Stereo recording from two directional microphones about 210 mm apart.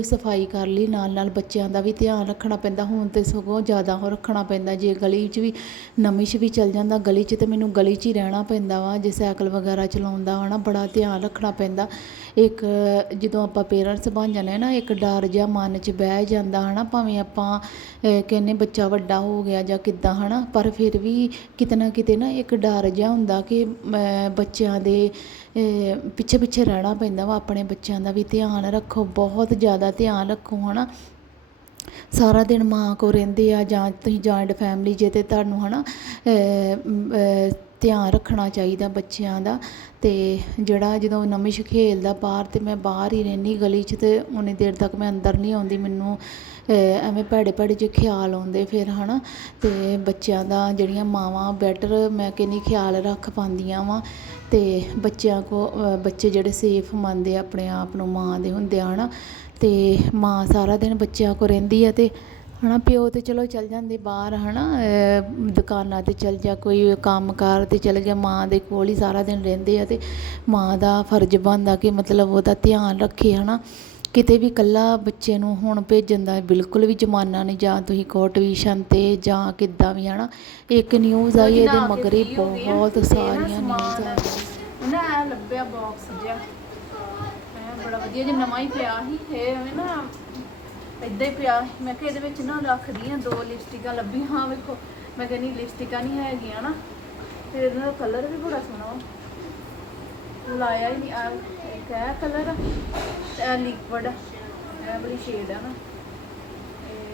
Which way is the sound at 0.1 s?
40° right (ahead or behind).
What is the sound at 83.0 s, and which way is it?
Speech, 45° right (ahead or behind).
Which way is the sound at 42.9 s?
40° right (ahead or behind).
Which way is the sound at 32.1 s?
45° right (ahead or behind).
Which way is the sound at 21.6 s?
40° right (ahead or behind).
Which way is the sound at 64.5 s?
45° right (ahead or behind).